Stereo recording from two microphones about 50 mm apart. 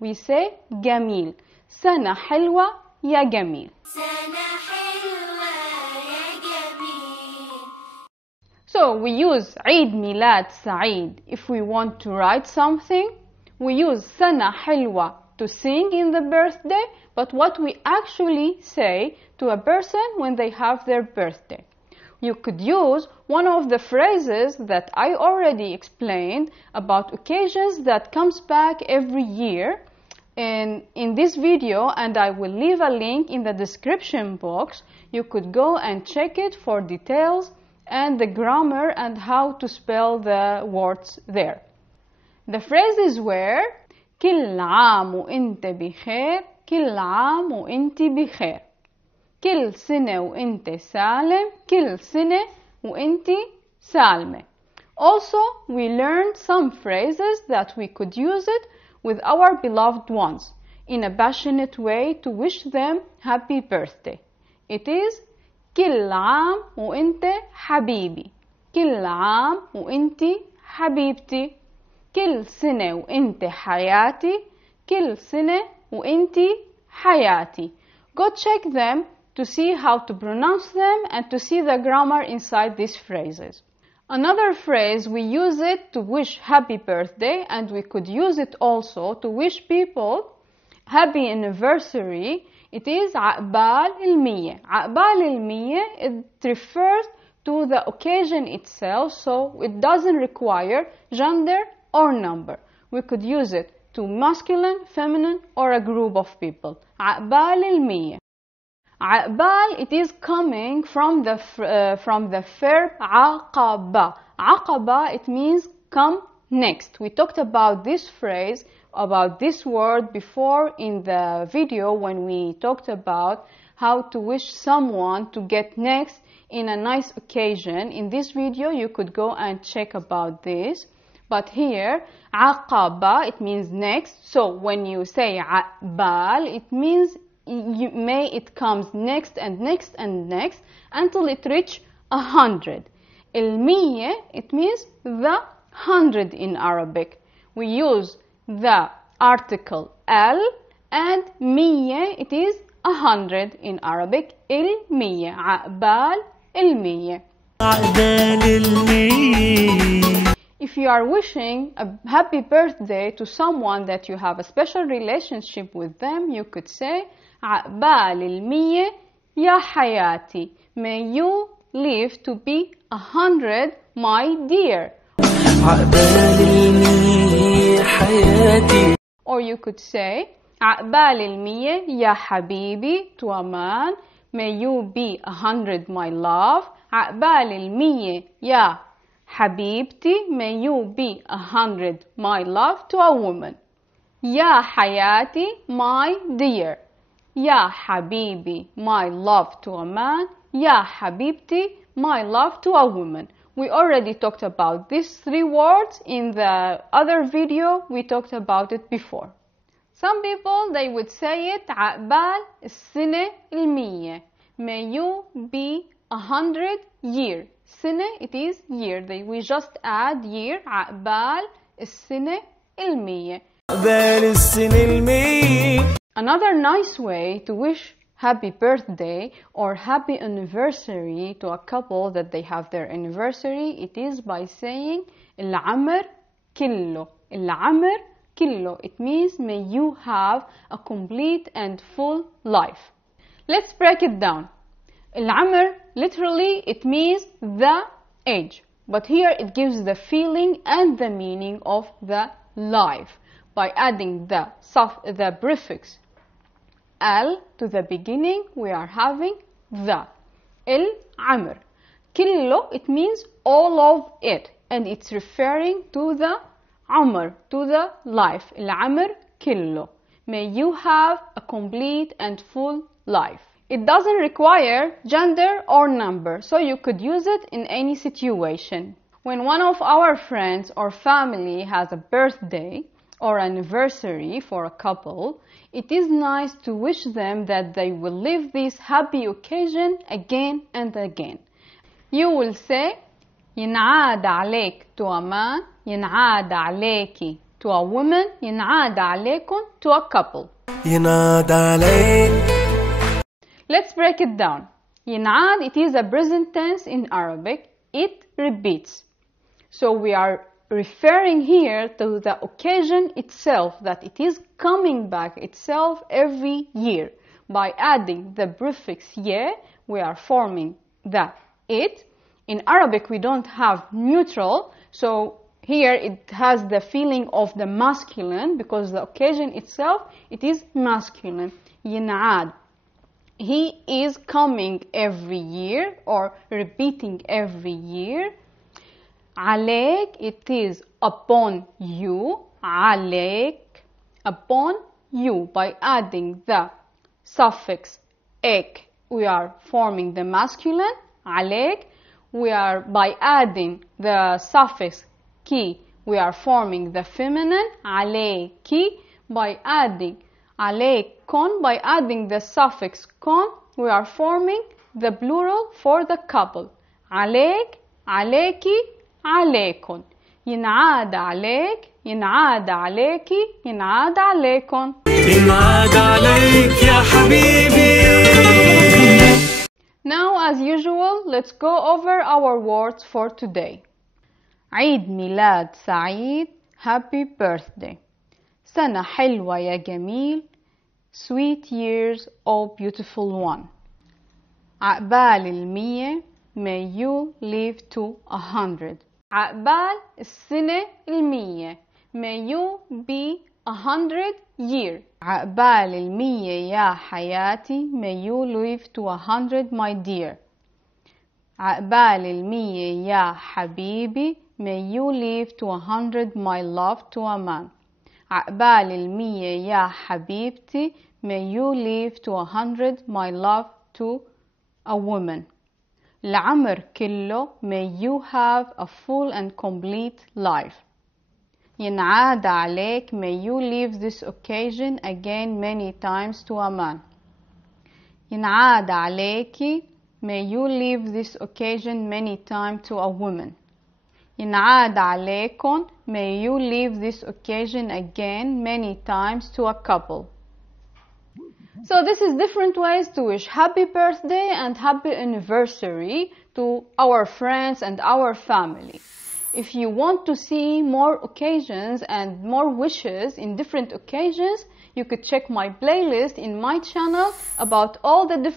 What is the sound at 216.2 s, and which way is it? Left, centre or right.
A woman's voice, centre.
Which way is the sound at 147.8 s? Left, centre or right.
Centre.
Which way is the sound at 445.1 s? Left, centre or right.
Centre.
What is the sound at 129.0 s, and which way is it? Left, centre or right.
A woman's voice, right.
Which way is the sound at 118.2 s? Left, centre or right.
Centre.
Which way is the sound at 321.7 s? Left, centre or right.
Centre.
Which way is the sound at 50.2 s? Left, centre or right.
Centre.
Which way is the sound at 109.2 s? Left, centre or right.
Centre.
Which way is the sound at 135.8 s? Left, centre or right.
Right.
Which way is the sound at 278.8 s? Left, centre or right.
Right.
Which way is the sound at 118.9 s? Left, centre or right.
Right.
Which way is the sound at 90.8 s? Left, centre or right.
Centre.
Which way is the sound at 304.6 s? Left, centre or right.
Centre.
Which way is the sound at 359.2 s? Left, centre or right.
Right.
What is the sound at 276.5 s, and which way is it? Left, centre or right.
A woman's voice, right.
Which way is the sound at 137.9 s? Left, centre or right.
Centre.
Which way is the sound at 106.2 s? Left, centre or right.
Centre.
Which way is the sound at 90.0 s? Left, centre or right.
Right.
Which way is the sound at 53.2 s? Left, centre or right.
Right.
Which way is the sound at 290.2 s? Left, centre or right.
Centre.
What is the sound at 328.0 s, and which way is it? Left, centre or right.
A woman's voice, centre.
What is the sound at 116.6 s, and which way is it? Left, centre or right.
A woman's voice, right.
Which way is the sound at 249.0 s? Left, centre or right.
Right.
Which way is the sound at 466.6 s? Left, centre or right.
Centre.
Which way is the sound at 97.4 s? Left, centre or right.
Right.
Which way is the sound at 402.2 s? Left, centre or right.
Right.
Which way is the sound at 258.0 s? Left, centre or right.
Centre.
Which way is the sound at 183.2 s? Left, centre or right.
Right.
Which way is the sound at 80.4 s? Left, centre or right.
Centre.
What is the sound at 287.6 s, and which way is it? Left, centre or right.
A woman's voice, centre.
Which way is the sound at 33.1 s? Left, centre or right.
Centre.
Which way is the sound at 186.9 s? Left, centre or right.
Right.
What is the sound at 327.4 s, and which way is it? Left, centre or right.
Speech, centre.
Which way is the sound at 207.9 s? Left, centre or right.
Right.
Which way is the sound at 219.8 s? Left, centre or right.
Centre.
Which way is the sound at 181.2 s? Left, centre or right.
Right.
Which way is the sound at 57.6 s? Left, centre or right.
Centre.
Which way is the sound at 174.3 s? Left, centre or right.
Right.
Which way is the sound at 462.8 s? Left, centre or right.
Right.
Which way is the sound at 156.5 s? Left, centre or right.
Centre.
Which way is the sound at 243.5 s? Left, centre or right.
Right.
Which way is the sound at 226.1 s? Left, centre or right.
Right.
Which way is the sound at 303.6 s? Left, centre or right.
Right.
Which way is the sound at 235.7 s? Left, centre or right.
Centre.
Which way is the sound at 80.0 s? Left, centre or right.
Right.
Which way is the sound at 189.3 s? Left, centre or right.
Centre.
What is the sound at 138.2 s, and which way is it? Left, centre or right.
A woman's voice, right.